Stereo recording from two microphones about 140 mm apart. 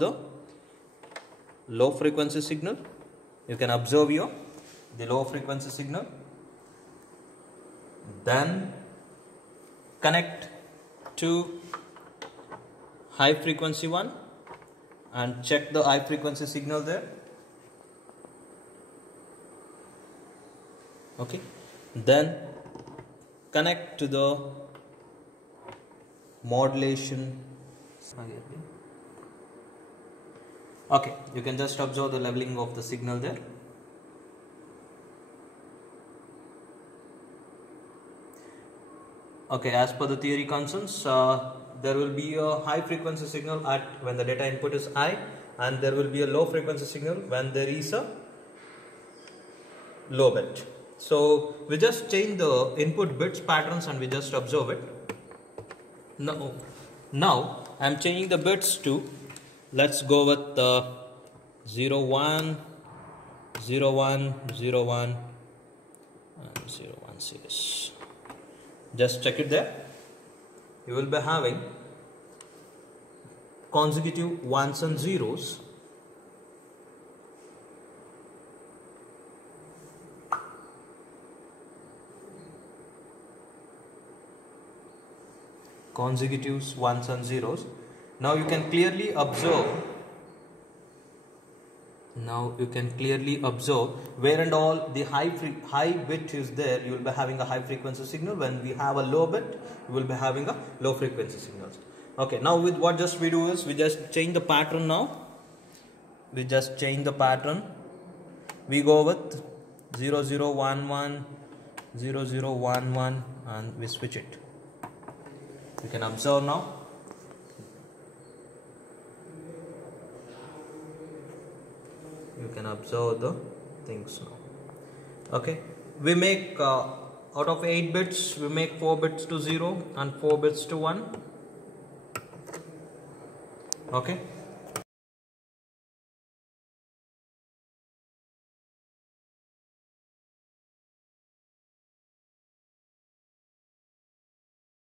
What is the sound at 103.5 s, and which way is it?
A man's voice, 35° left (ahead or behind).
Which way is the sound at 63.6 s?
50° left (ahead or behind).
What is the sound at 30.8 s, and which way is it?
A man's voice, 15° left (ahead or behind).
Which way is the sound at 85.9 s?
30° left (ahead or behind).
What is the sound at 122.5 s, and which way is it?
Speech, 15° left (ahead or behind).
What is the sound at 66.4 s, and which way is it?
Speech, 50° left (ahead or behind).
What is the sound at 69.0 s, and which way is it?
Speech, 50° left (ahead or behind).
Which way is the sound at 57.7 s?
35° left (ahead or behind).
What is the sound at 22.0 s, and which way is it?
A man's voice, 45° left (ahead or behind).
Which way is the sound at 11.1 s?
40° left (ahead or behind).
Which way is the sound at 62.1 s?
50° left (ahead or behind).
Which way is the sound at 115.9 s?
25° left (ahead or behind).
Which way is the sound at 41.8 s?
15° left (ahead or behind).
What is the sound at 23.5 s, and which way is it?
A man's voice, 45° left (ahead or behind).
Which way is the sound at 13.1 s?
40° left (ahead or behind).